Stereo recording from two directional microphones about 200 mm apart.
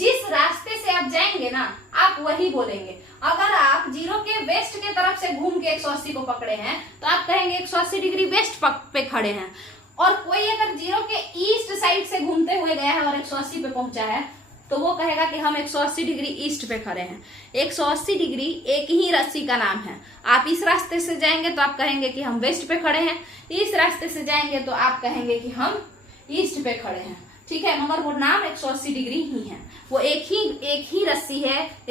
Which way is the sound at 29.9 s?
Centre (ahead or behind).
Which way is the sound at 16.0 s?
Centre (ahead or behind).